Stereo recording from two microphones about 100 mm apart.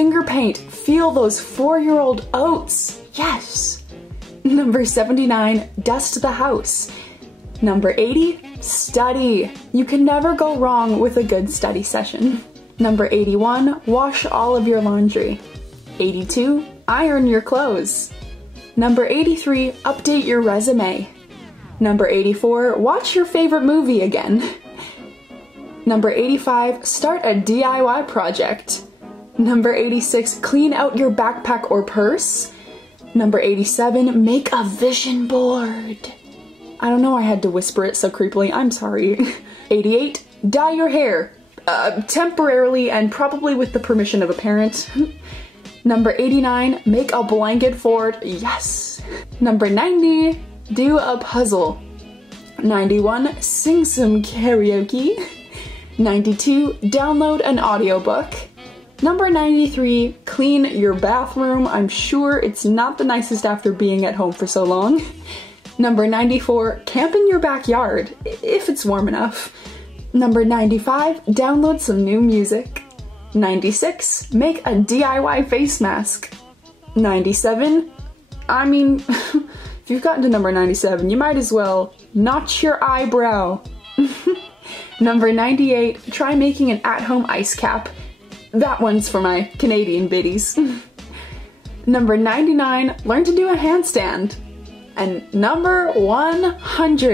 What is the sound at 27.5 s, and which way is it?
A woman's voice, 40° left (ahead or behind).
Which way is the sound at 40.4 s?
25° left (ahead or behind).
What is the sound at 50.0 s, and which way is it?
A woman's voice, 50° left (ahead or behind).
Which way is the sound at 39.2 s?
45° left (ahead or behind).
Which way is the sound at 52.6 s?
15° left (ahead or behind).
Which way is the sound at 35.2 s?
5° left (ahead or behind).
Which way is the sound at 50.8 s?
Centre (ahead or behind).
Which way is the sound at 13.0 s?
25° left (ahead or behind).